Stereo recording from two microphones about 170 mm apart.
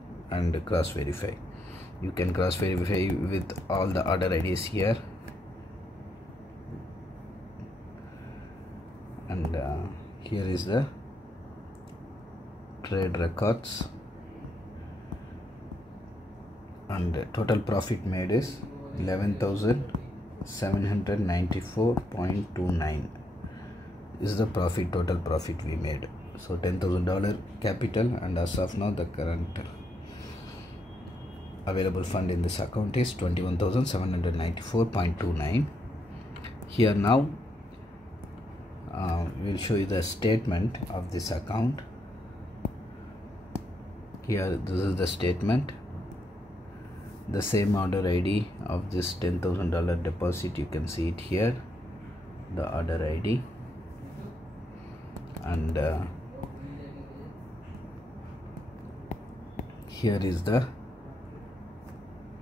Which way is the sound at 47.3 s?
15° left (ahead or behind).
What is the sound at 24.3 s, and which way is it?
Speech, 30° left (ahead or behind).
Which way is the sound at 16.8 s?
20° left (ahead or behind).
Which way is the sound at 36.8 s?
20° left (ahead or behind).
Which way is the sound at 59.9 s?
25° left (ahead or behind).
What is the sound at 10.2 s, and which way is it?
Speech, 30° left (ahead or behind).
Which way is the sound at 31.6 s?
30° left (ahead or behind).